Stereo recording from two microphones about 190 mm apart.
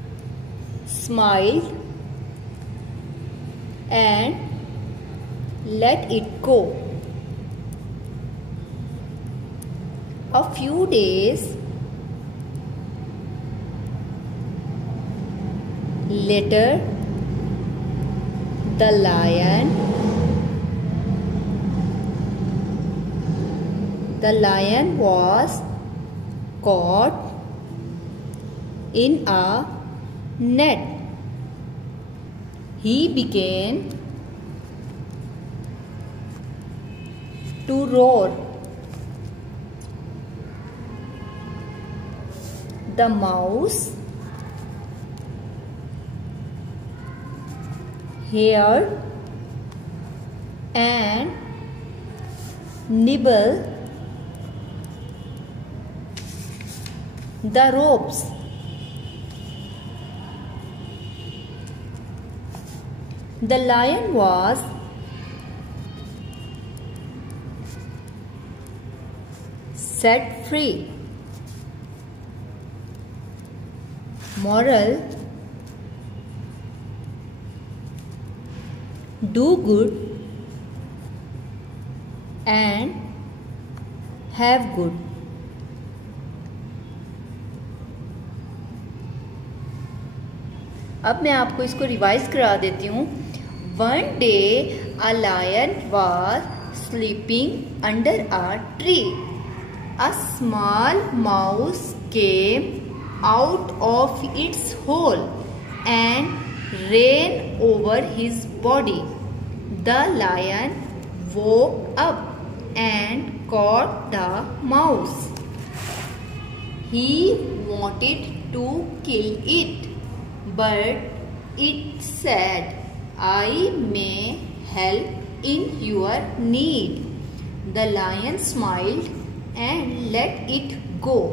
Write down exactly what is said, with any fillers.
smiled and let it go. A few days later, the lion the lion was caught in a net. He began to roar. The mouse heard and nibbled the ropes. The lion was set free. Moral: do good and have good. अब मैं आपको इसको revise करा देती हूँ. One day a lion was sleeping under a tree. A small mouse came out of its hole and ran over his body. The lion woke up and caught the mouse. He wanted to kill it, but it said, I may help in your need. The lion smiled and let it go.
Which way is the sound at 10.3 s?
40° left (ahead or behind).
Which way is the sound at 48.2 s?
30° left (ahead or behind).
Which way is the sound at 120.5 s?
25° left (ahead or behind).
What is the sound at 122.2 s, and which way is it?
A woman's voice, 20° left (ahead or behind).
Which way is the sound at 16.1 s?
35° left (ahead or behind).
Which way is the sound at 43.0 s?
35° left (ahead or behind).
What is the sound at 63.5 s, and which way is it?
A woman's voice, 30° left (ahead or behind).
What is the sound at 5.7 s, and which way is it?
A woman's voice, 35° left (ahead or behind).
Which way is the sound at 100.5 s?
15° left (ahead or behind).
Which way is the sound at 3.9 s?
35° left (ahead or behind).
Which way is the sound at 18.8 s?
40° left (ahead or behind).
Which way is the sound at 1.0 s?
35° left (ahead or behind).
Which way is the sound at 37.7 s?
30° left (ahead or behind).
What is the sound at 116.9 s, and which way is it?
A woman's voice, 70° left (ahead or behind).